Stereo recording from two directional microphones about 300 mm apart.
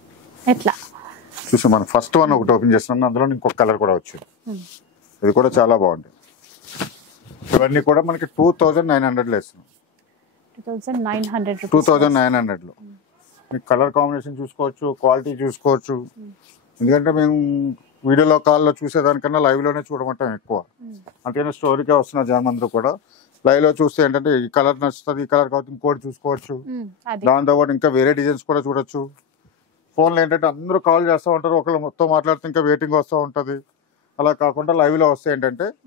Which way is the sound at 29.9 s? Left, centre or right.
Centre.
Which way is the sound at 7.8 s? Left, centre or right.
Centre.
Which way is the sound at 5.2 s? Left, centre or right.
Centre.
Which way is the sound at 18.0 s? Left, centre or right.
Centre.